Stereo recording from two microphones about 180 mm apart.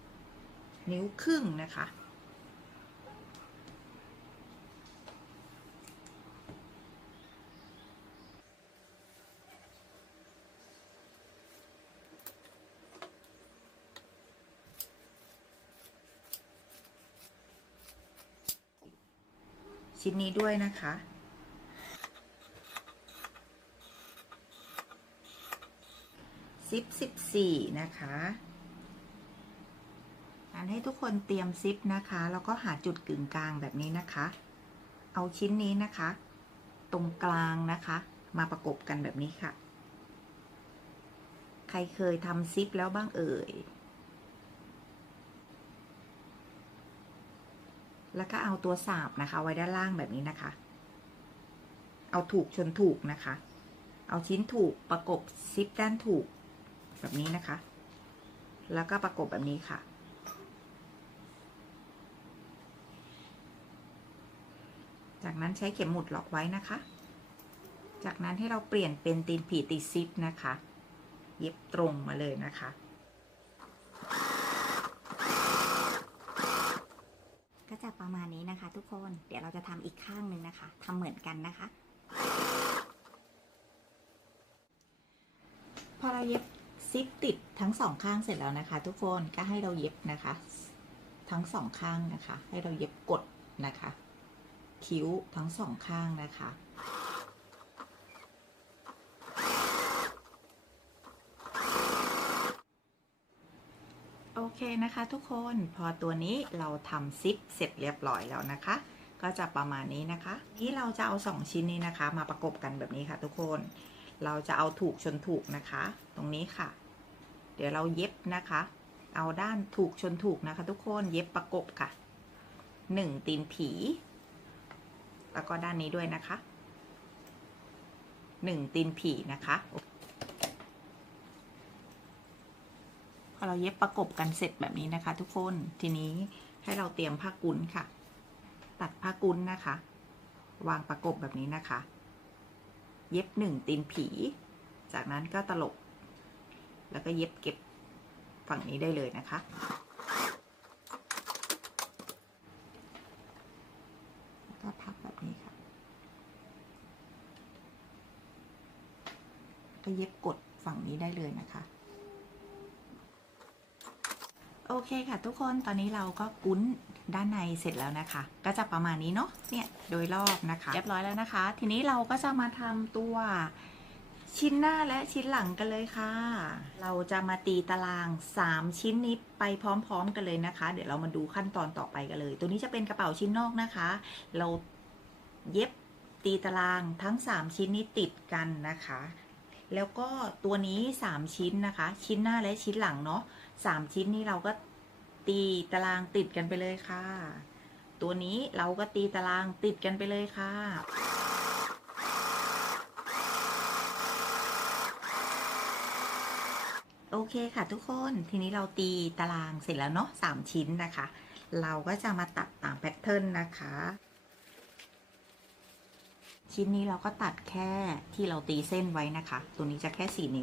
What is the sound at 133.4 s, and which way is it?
A woman's voice, centre (ahead or behind).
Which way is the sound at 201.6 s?
Centre (ahead or behind).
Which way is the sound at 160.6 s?
20° right (ahead or behind).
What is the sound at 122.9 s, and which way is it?
A woman's voice, 5° right (ahead or behind).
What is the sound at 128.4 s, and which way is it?
A woman's voice, centre (ahead or behind).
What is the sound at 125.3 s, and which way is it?
A woman's voice, centre (ahead or behind).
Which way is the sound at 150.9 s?
Centre (ahead or behind).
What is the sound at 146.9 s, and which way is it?
Speech, 10° right (ahead or behind).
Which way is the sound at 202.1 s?
20° left (ahead or behind).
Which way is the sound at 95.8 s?
25° right (ahead or behind).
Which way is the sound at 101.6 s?
20° left (ahead or behind).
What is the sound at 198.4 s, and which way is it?
Speech, 5° right (ahead or behind).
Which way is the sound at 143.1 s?
10° right (ahead or behind).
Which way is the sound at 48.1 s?
5° right (ahead or behind).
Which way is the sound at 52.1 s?
5° right (ahead or behind).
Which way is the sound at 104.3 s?
Centre (ahead or behind).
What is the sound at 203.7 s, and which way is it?
Engine, 20° left (ahead or behind).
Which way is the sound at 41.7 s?
5° right (ahead or behind).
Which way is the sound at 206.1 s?
Centre (ahead or behind).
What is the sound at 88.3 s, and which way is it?
Speech, 25° right (ahead or behind).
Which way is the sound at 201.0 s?
20° left (ahead or behind).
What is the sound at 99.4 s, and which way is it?
Sewing machine, centre (ahead or behind).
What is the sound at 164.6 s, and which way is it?
A woman's voice, centre (ahead or behind).